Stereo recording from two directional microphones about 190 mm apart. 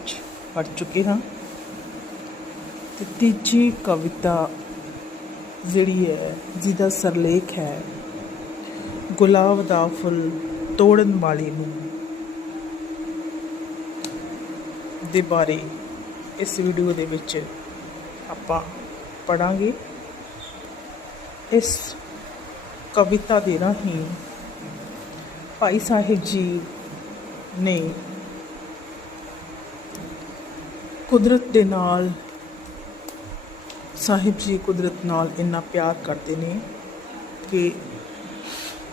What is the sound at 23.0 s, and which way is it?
Speech, 25° left (ahead or behind).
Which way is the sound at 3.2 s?
10° left (ahead or behind).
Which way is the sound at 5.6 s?
25° left (ahead or behind).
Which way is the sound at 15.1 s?
30° left (ahead or behind).